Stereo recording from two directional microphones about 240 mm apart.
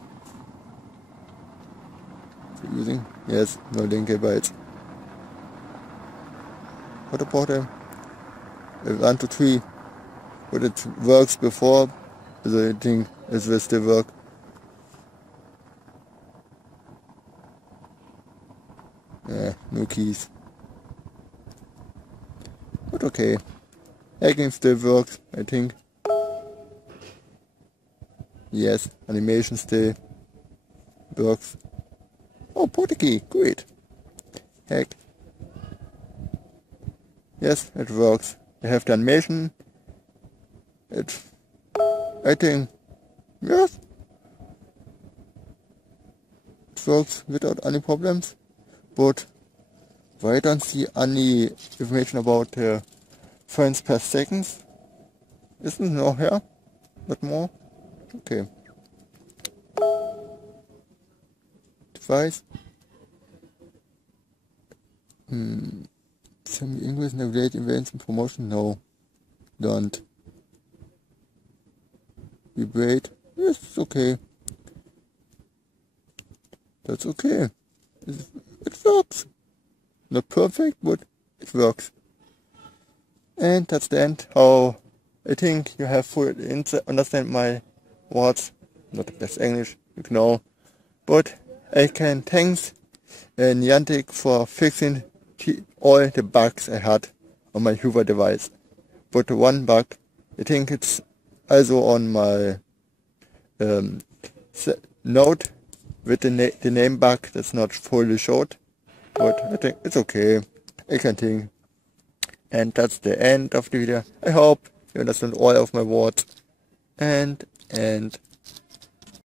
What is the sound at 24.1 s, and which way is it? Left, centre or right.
Speech, centre.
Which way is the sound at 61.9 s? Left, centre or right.
Centre.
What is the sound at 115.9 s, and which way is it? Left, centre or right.
Speech, centre.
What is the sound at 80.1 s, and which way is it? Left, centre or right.
Speech, centre.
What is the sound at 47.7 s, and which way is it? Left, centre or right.
Speech, centre.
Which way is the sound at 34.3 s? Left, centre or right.
Centre.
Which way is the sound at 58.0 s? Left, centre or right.
Centre.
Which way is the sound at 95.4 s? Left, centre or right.
Centre.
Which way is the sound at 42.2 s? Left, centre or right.
Centre.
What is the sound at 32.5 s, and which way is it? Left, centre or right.
Speech, centre.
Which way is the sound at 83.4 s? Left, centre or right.
Centre.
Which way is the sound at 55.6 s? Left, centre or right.
Centre.